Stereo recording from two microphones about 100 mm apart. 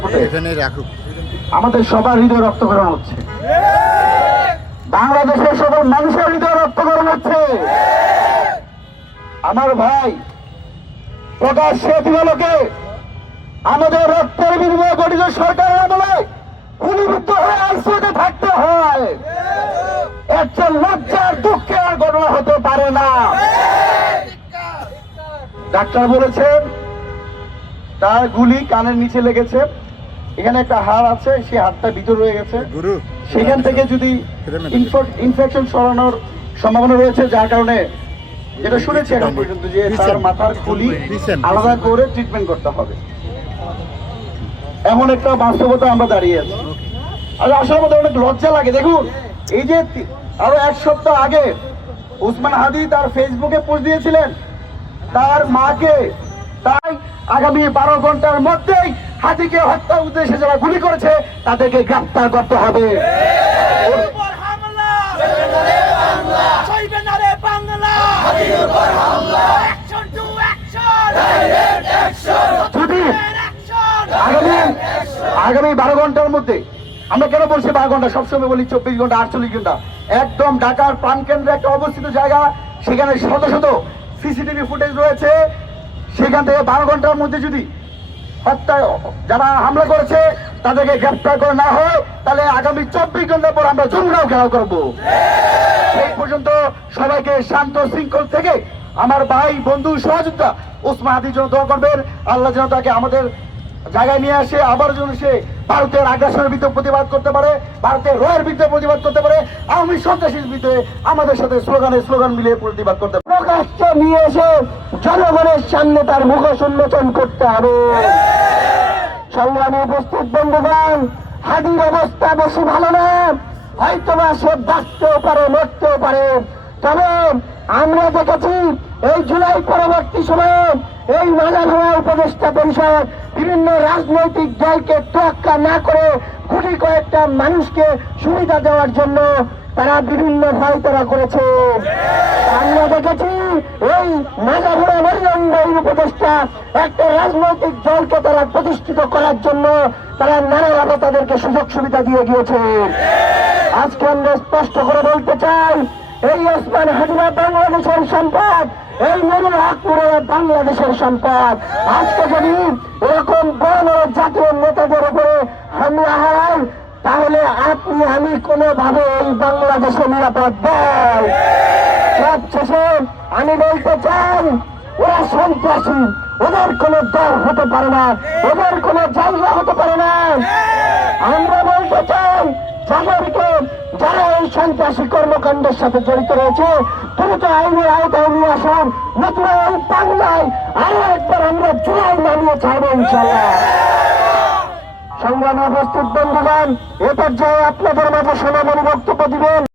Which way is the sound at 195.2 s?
35° right (ahead or behind).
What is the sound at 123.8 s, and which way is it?
A man's voice, 35° right (ahead or behind).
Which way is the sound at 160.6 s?
60° right (ahead or behind).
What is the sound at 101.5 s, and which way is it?
A man's voice, 20° right (ahead or behind).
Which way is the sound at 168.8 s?
45° right (ahead or behind).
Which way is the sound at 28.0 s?
50° right (ahead or behind).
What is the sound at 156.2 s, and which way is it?
Speech, 25° right (ahead or behind).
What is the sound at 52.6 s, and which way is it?
A man's voice, 50° right (ahead or behind).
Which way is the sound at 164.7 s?
35° right (ahead or behind).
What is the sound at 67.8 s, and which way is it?
Crowd, 40° right (ahead or behind).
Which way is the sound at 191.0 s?
40° right (ahead or behind).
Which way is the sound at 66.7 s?
45° right (ahead or behind).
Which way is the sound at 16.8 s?
55° right (ahead or behind).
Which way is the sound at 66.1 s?
50° right (ahead or behind).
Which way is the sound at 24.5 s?
60° right (ahead or behind).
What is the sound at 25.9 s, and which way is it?
Speech, 50° right (ahead or behind).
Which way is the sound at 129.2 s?
60° right (ahead or behind).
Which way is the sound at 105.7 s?
45° right (ahead or behind).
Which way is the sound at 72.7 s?
20° right (ahead or behind).